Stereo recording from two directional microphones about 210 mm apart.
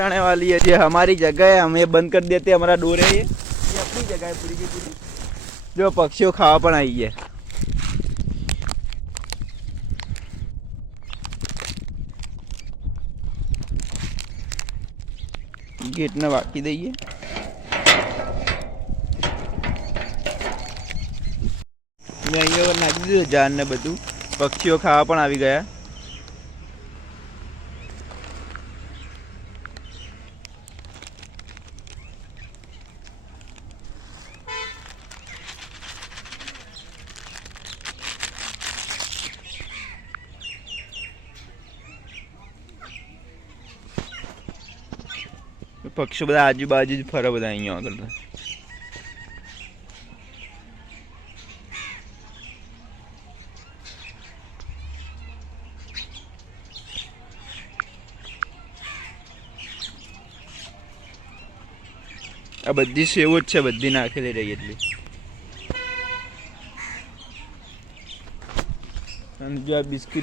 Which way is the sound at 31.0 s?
50° right (ahead or behind).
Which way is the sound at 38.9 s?
25° right (ahead or behind).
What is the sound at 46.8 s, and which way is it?
Speech, 10° left (ahead or behind).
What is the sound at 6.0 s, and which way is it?
Speech, 20° right (ahead or behind).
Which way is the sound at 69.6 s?
20° left (ahead or behind).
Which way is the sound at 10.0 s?
35° right (ahead or behind).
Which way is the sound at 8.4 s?
50° right (ahead or behind).